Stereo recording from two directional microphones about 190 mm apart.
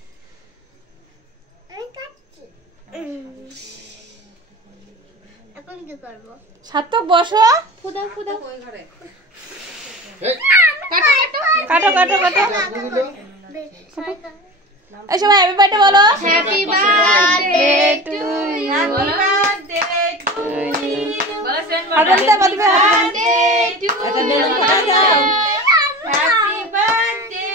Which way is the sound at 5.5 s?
10° right (ahead or behind).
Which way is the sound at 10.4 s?
10° right (ahead or behind).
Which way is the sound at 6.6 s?
25° right (ahead or behind).